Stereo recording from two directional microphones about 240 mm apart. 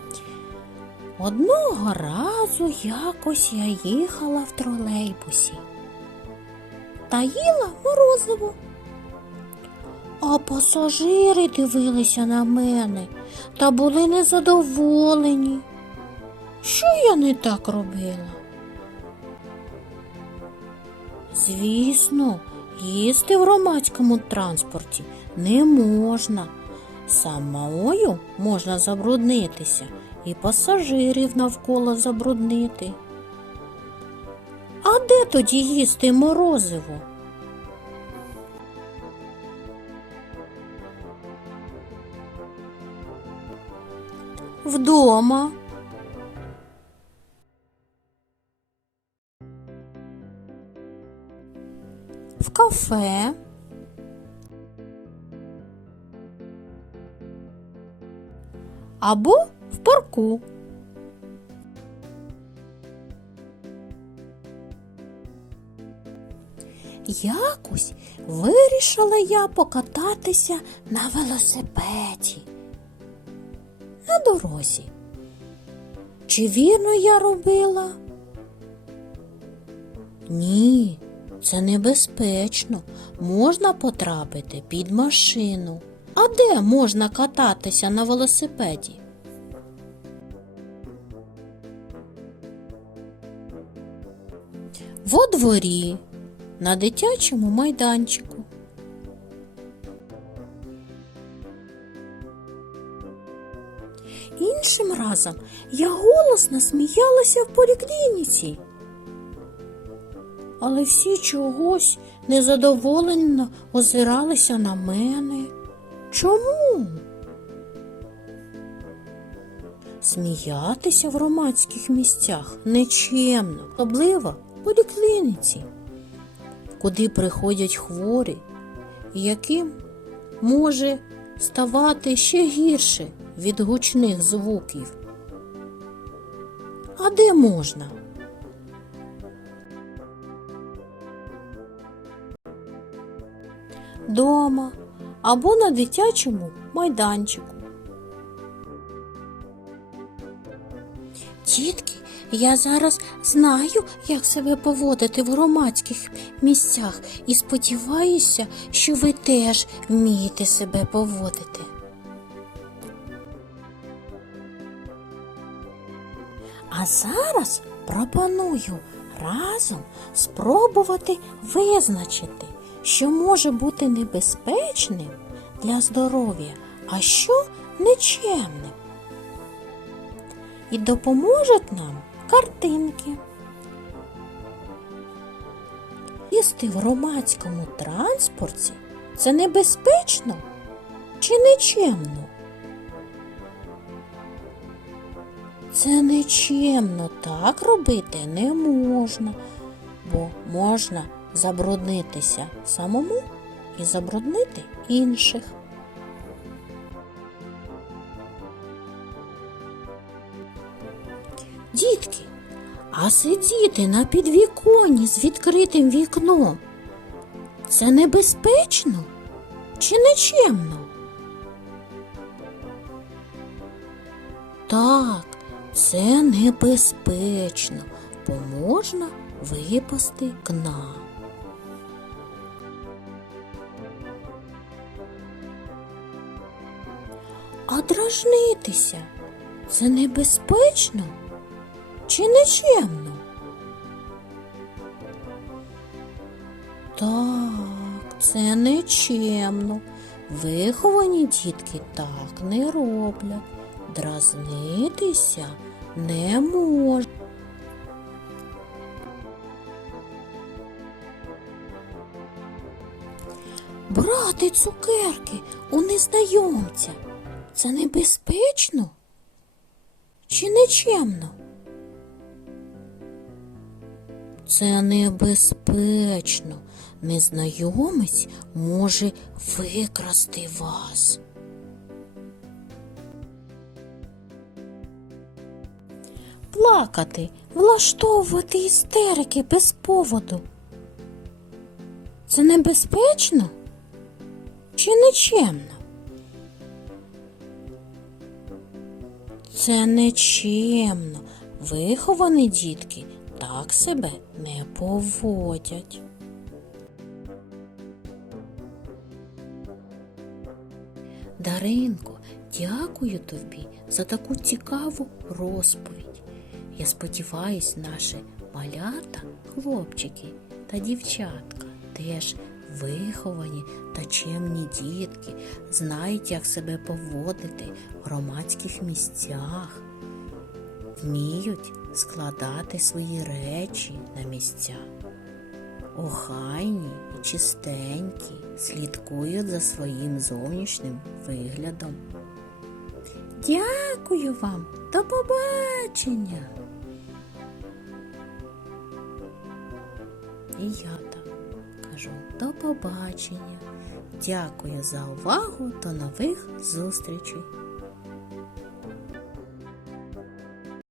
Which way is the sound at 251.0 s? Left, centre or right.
Centre.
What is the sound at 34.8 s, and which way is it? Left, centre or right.
A woman's voice, centre.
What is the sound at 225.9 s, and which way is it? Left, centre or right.
Speech, left.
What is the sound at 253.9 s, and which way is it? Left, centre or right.
Speech, left.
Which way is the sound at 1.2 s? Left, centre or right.
Centre.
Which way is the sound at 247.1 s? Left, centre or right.
Left.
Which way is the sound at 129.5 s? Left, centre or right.
Centre.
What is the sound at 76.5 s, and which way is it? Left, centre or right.
Speech, left.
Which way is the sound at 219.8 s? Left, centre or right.
Left.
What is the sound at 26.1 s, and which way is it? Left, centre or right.
Speech, centre.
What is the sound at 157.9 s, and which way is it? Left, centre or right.
Speech, left.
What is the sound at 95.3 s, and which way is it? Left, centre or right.
A woman's voice, left.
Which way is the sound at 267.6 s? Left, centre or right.
Left.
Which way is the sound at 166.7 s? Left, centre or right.
Left.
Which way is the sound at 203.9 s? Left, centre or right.
Left.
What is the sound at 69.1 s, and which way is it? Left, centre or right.
Speech, centre.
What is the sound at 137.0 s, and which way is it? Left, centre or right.
Speech, centre.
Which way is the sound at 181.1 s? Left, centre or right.
Left.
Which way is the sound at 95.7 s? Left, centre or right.
Centre.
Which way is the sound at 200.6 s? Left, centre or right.
Left.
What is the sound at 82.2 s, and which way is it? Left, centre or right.
Speech, left.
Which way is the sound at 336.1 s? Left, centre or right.
Centre.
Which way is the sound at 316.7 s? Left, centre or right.
Centre.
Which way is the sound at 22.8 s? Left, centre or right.
Centre.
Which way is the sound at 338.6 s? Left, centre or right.
Centre.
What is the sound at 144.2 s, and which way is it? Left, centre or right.
Speech, left.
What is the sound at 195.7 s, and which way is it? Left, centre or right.
Music, left.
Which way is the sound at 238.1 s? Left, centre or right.
Centre.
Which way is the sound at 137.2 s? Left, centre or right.
Left.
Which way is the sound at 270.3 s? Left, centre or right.
Left.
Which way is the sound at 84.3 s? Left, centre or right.
Centre.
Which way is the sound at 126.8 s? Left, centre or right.
Centre.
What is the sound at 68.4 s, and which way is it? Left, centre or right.
Speech, centre.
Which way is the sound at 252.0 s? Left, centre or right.
Left.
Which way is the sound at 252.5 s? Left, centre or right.
Centre.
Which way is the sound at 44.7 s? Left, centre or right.
Centre.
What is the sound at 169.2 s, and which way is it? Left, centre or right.
Speech, left.